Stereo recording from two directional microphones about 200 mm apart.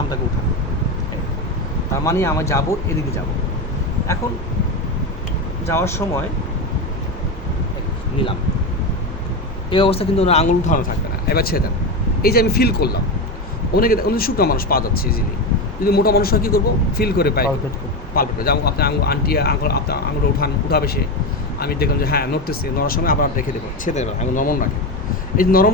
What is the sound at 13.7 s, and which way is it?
Speech, 45° left (ahead or behind).